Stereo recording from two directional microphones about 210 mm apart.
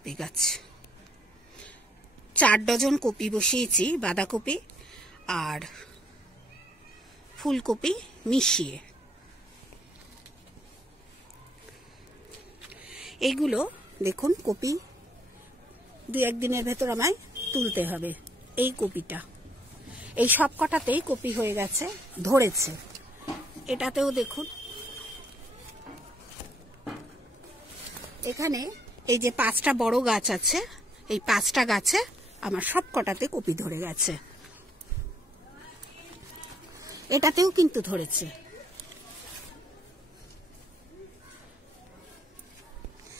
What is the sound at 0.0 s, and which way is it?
A woman's voice, centre (ahead or behind).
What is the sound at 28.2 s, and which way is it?
A woman's voice, 15° right (ahead or behind).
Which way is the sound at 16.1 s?
10° right (ahead or behind).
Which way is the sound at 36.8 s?
15° right (ahead or behind).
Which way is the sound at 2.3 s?
5° left (ahead or behind).